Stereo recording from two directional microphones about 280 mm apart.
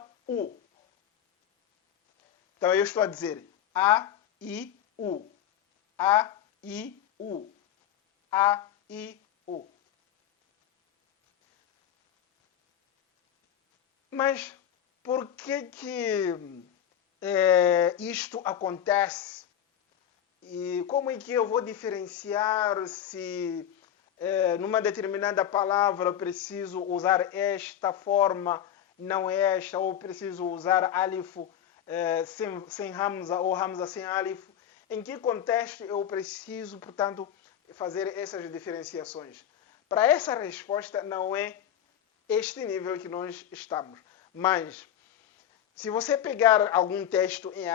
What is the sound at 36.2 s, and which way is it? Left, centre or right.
A man's voice, centre.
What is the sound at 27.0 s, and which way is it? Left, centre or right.
A man's voice, centre.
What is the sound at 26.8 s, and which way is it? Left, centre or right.
Speech, left.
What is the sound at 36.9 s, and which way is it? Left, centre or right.
A man's voice, centre.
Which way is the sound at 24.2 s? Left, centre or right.
Centre.